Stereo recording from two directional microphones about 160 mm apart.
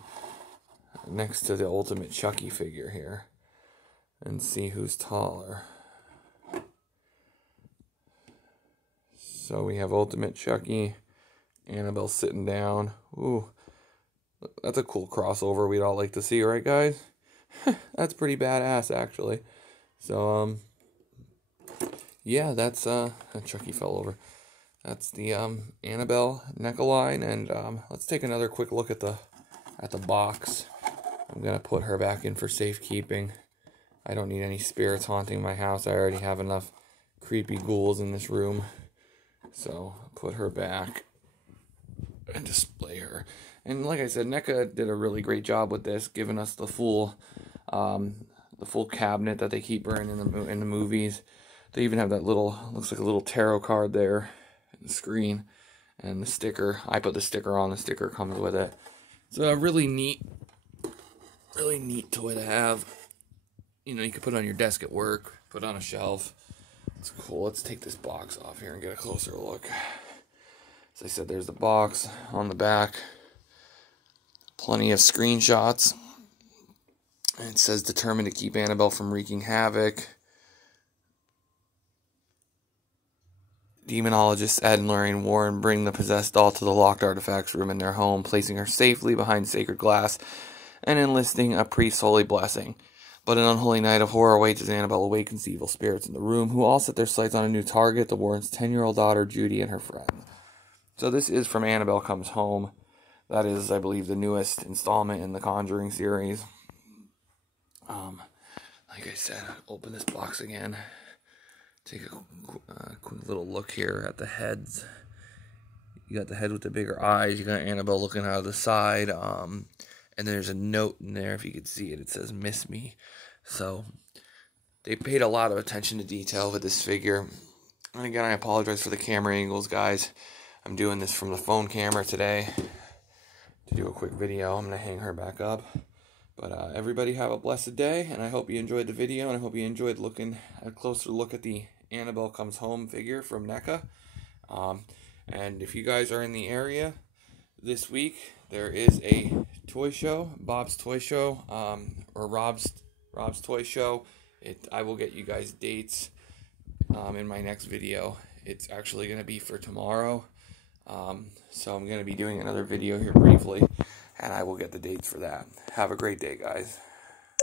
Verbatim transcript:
next to the Ultimate Chucky figure here and see who's taller. So we have Ultimate Chucky, Annabelle sitting down. Ooh, that's a cool crossover we'd all like to see, right guys? That's pretty badass, actually. So, um, yeah, that's, uh, Chucky fell over. That's the, um, Annabelle Neckline, and, um, let's take another quick look at the, at the box. I'm gonna put her back in for safekeeping. I don't need any spirits haunting my house. I already have enough creepy ghouls in this room. So, put her back and display her. And like I said, N E C A did a really great job with this, giving us the full, um, the full cabinet that they keep her in in the, in the movies. They even have that little, looks like a little tarot card there in the screen, and the sticker. I put the sticker on, the sticker comes with it. It's a really neat, really neat toy to have. You know, you can put it on your desk at work, put it on a shelf. It's cool. Let's take this box off here and get a closer look. As I said, there's the box on the back. Plenty of screenshots. And it says, determined to keep Annabelle from wreaking havoc. Demonologists Ed and Lorraine Warren bring the possessed doll to the locked artifacts room in their home, placing her safely behind sacred glass and enlisting a priest's holy blessing. But an unholy night of horror awaits as Annabelle awakens the evil spirits in the room, who all set their sights on a new target, the Warrens' ten-year-old daughter, Judy, and her friend. So this is from Annabelle Comes Home. That is, I believe, the newest installment in the Conjuring series. Um, like I said, open this box again. Take a uh, quick little look here at the heads. You got the head with the bigger eyes. You got Annabelle looking out of the side. Um... And there's a note in there, if you could see it, it says, miss me. So, they paid a lot of attention to detail with this figure. And again, I apologize for the camera angles, guys. I'm doing this from the phone camera today to do a quick video. I'm going to hang her back up. But uh, everybody have a blessed day, and I hope you enjoyed the video, and I hope you enjoyed looking a closer look at the Annabelle Comes Home figure from N E C A. Um, and if you guys are in the area this week, there is a toy show, Bob's Toy Show, um, or Rob's Rob's Toy Show. It I will get you guys dates um, in my next video. It's actually going to be for tomorrow, um, so I'm going to be doing another video here briefly, and I will get the dates for that. Have a great day, guys.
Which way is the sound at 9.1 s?
10° right (ahead or behind).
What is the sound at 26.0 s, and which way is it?
Speech, 5° right (ahead or behind).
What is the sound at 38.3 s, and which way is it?
Speech, 35° right (ahead or behind).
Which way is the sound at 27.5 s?
30° right (ahead or behind).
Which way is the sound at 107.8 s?
5° right (ahead or behind).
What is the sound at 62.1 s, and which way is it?
Speech, 60° right (ahead or behind).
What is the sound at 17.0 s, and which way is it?
Gasp, 25° right (ahead or behind).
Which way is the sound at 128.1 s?
5° right (ahead or behind).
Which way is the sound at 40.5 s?
10° right (ahead or behind).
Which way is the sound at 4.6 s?
15° right (ahead or behind).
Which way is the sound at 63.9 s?
60° right (ahead or behind).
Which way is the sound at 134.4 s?
10° right (ahead or behind).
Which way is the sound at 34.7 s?
40° right (ahead or behind).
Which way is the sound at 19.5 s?
30° right (ahead or behind).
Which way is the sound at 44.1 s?
10° right (ahead or behind).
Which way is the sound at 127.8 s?
10° right (ahead or behind).